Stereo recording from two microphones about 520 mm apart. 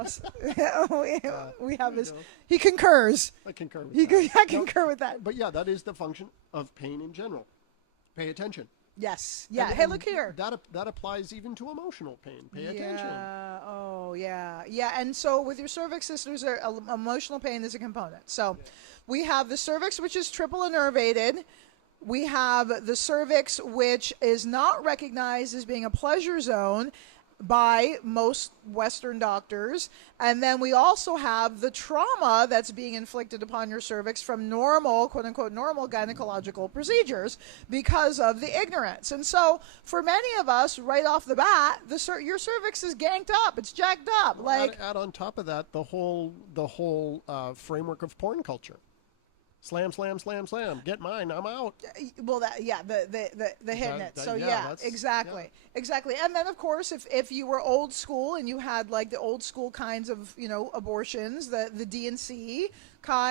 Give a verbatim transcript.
we, uh, we have his. He concurs. I concur with he, that. I concur no, with that. But yeah, that is the function of pain in general. Pay attention. Yes. Yeah. And, hey, and look here. That that applies even to emotional pain. Pay attention. Yeah. Oh, yeah. Yeah. And so with your cervix, there's a, a, emotional pain is a component. So yeah. we have the cervix, which is triple innervated. We have the cervix, which is not recognized as being a pleasure zone by most Western doctors. And then we also have the trauma that's being inflicted upon your cervix from normal, quote unquote, normal gynecological procedures because of the ignorance. And so for many of us, right off the bat, the cer- your cervix is ganked up. It's jacked up. Well, like add, add on top of that, the whole, the whole uh, framework of porn culture. Slam, slam, slam, slam. Get mine. I'm out. Well, that yeah, the the the, the hitting that, it. That, so yeah, yeah exactly, yeah. exactly. And then of course, if if you were old school and you had like the old school kinds of you know abortions, the the D and C kind.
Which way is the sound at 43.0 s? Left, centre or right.
Right.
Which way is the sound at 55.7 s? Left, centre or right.
Right.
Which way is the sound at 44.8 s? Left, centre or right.
Left.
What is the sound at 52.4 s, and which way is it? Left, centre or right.
Speech, right.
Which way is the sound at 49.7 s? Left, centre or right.
Left.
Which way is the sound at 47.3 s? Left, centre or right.
Left.